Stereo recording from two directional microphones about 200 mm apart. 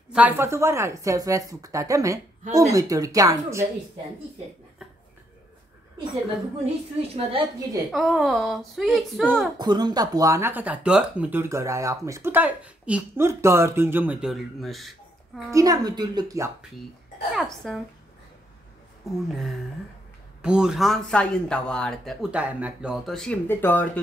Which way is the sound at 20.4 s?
5° right (ahead or behind).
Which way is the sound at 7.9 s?
Centre (ahead or behind).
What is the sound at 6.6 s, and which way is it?
A woman's voice, 30° right (ahead or behind).